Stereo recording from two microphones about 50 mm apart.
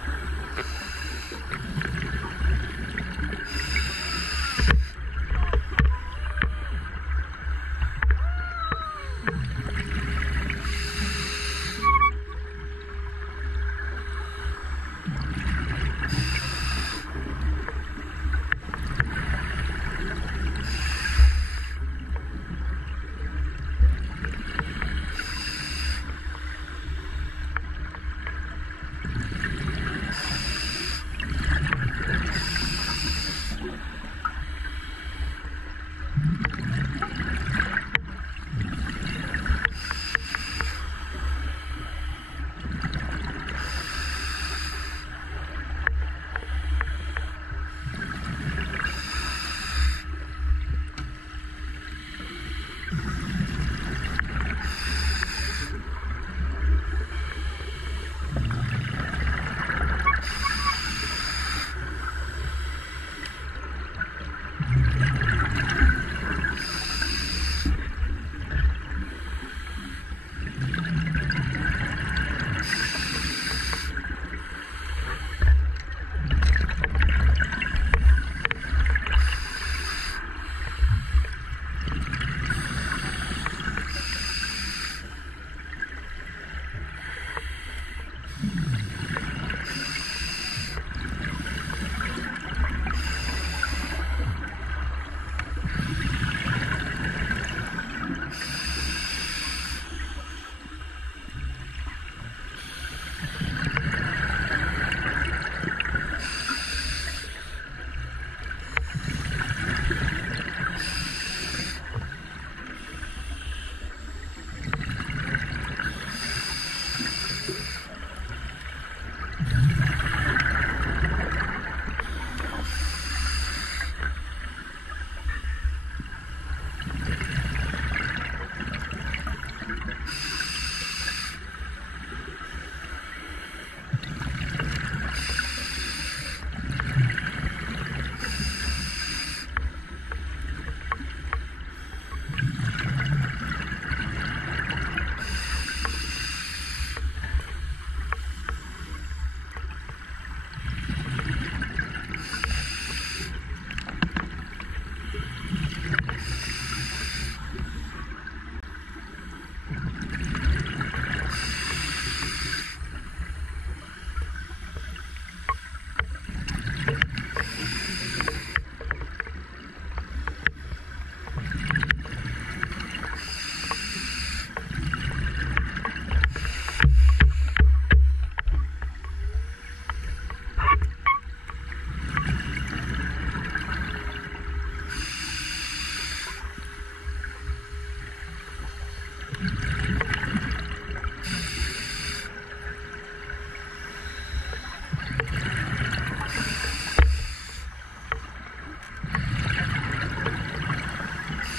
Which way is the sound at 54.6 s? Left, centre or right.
Left.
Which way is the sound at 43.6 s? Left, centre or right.
Left.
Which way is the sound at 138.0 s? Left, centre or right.
Left.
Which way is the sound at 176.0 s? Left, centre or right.
Right.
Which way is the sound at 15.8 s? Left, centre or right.
Left.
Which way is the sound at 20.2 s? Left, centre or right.
Left.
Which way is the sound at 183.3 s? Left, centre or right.
Left.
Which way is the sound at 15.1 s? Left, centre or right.
Left.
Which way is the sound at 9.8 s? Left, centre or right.
Left.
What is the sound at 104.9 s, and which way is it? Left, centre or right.
Water, centre.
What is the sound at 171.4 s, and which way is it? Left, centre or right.
Rowboat, left.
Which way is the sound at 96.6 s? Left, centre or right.
Left.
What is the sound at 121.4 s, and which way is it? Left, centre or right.
Boat, centre.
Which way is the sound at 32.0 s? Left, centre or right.
Left.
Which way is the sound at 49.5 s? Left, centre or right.
Left.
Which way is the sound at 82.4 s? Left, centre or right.
Left.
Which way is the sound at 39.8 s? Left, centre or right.
Left.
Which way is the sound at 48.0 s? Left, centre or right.
Left.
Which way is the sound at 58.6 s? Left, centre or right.
Left.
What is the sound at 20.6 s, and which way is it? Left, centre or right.
Rowboat, left.